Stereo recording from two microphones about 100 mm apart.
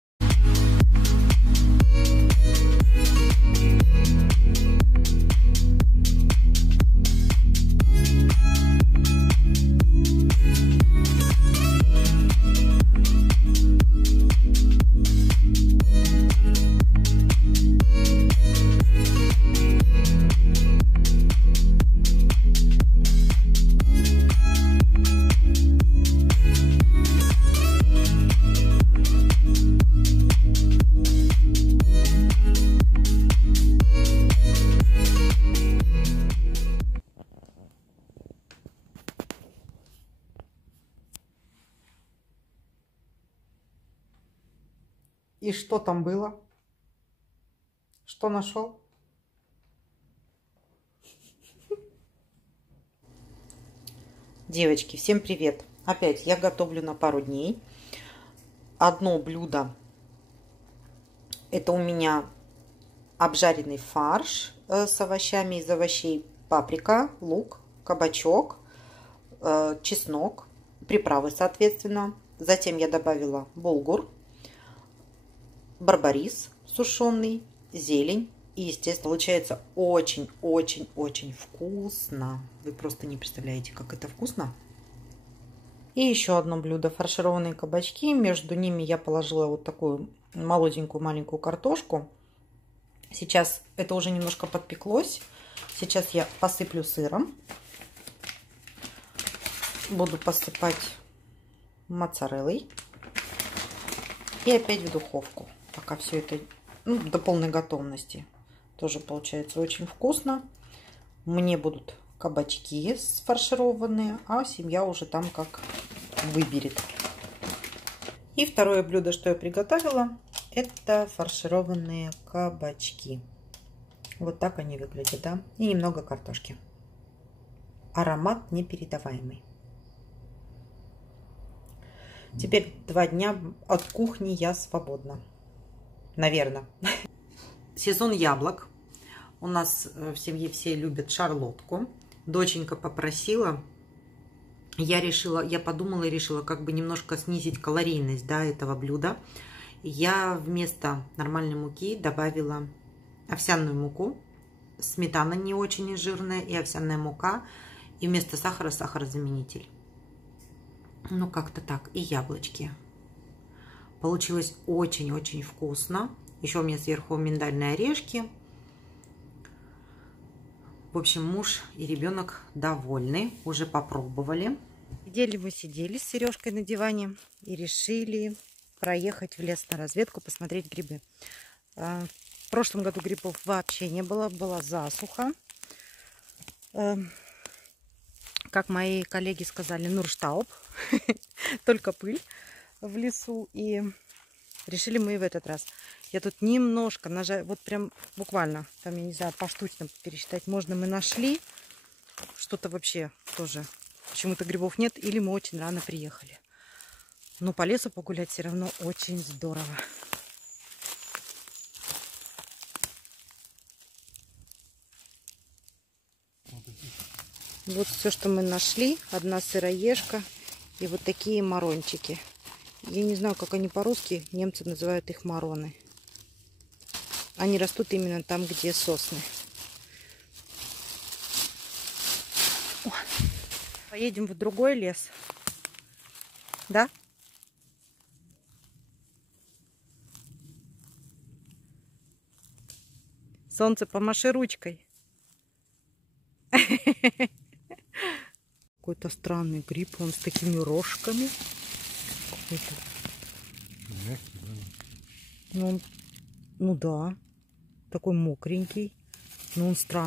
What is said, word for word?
И что там было? Что нашел? Девочки, всем привет! Опять я готовлю на пару дней. Одно блюдо — это у меня обжаренный фарш с овощами из овощей: паприка, лук, кабачок, чеснок, приправы соответственно. Затем я добавила булгур, барбарис сушеный, зелень. И, естественно, получается очень-очень-очень вкусно. Вы просто не представляете, как это вкусно. И еще одно блюдо — фаршированные кабачки. Между ними я положила вот такую молоденькую маленькую картошку. Сейчас это уже немножко подпеклось. Сейчас я посыплю сыром. Буду посыпать моцареллой. И опять в духовку. Пока все это, ну, до полной готовности. Тоже получается очень вкусно. Мне будут кабачки сфаршированные, а семья уже там как выберет. И второе блюдо, что я приготовила, это фаршированные кабачки. Вот так они выглядят, да? И немного картошки. Аромат непередаваемый. Теперь два дня от кухни я свободна. Наверное. Сезон яблок. У нас в семье все любят шарлотку. Доченька попросила. Я решила, я подумала и решила как бы немножко снизить калорийность, да, этого блюда. Я вместо нормальной муки добавила овсяную муку. Сметана не очень жирная и овсяная мука. И вместо сахара сахарозаменитель. Ну, как-то так. И яблочки. Получилось очень-очень вкусно. Еще у меня сверху миндальные орешки. В общем, муж и ребенок довольны. Уже попробовали. Сидели вы сидели с Сережкой на диване и решили проехать в лес на разведку, посмотреть грибы. В прошлом году грибов вообще не было. Была засуха. Как мои коллеги сказали, нурштауб. Только пыль в лесу. И решили мы и в этот раз. Я тут немножко нажала, вот прям буквально, там, я не знаю, поштучно пересчитать можно, мы нашли. Что-то вообще тоже, почему-то грибов нет, или мы очень рано приехали. Но по лесу погулять все равно очень здорово. Вот все, что мы нашли. Одна сыроежка и вот такие марончики. Я не знаю, как они по-русски, немцы называют их мароны. Они растут именно там, где сосны. О. Поедем в другой лес. Да? Солнце, помаши ручкой. Какой-то странный гриб, он с такими рожками. Какой-то. Ну, он, ну да, такой мокренький, но он странный.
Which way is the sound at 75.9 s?
10° left (ahead or behind).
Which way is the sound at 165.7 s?
15° left (ahead or behind).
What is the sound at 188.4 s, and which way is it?
Speech, 10° left (ahead or behind).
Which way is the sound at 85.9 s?
10° left (ahead or behind).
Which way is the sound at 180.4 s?
Centre (ahead or behind).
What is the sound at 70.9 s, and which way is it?
A woman's voice, 5° left (ahead or behind).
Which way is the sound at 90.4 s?
15° left (ahead or behind).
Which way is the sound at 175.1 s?
10° left (ahead or behind).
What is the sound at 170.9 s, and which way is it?
Speech, 20° left (ahead or behind).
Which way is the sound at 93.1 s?
20° left (ahead or behind).